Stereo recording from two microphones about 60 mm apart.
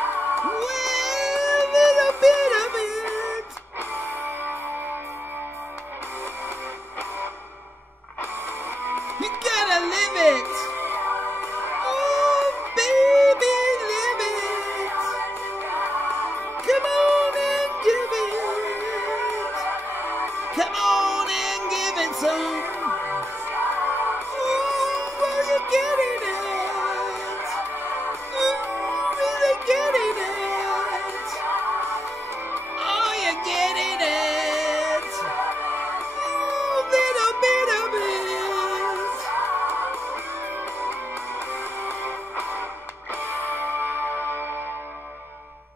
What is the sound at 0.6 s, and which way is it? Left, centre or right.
Music, centre.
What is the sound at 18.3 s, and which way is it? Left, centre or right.
Music, right.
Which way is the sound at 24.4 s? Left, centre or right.
Centre.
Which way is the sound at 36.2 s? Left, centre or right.
Centre.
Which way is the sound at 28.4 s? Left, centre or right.
Centre.